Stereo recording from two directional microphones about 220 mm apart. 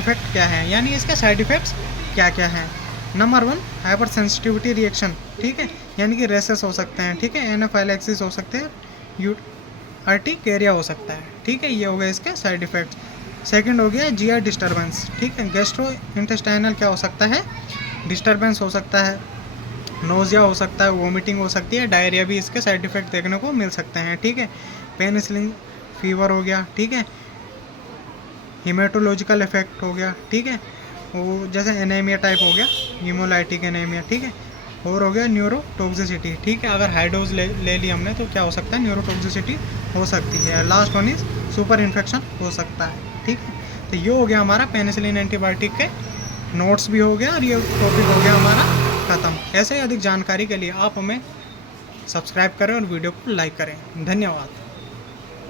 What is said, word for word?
Effect क्या है, यानी इसके साइड इफ़ेक्ट्स क्या क्या हैं। Number one, hyper sensitivity reaction, ठीक है, यानी कि रेसेस हो सकते हैं, ठीक है, एनाफाइलैक्सिस हो सकते हैं, यू अर्टिकेरिया हो सकता है, ठीक है, ये हो गए इसके साइड इफ़ेक्ट्स। सेकंड हो गया जीआई डिस्टर्बेंस, ठीक है, गैस्ट्रो इंटेस्टाइनल क्या हो सकता है, डिस्टर्बेंस हो सकता है, नोजिया हो सकता है, वोमिटिंग हो सकती है, डायरिया भी इसके साइड इफ़ेक्ट देखने को मिल सकते हैं, ठीक है। पेनिसिलिन फीवर हो गया, ठीक है, हीमेटोलॉजिकल इफेक्ट हो गया, ठीक है, वो जैसे एनीमिया टाइप हो गया, हीमोलाइटिक एनीमिया, ठीक है, और हो गया न्यूरोटॉक्सिसिटी, ठीक है, अगर हाई डोज ले, ले ली हमने तो क्या हो सकता है, न्यूरोटॉक्सिसिटी हो सकती है। Last one is super infection हो सकता है, ठीक है। तो ये हो गया हमारा पेनिसिलिन एंटीबायोटिक के नोट्स भी हो गया और ये टॉपिक हो गया हमारा ख़त्म। ऐसे ही अधिक जानकारी के लिए आप हमें सब्सक्राइब करें और वीडियो को लाइक करें। धन्यवाद।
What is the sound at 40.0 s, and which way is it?
Speech, 50° left (ahead or behind).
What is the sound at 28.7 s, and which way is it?
Speech, 55° left (ahead or behind).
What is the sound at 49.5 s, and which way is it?
Speech, 45° left (ahead or behind).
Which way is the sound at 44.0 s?
50° left (ahead or behind).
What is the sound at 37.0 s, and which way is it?
Speech, 45° left (ahead or behind).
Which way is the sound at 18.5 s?
45° left (ahead or behind).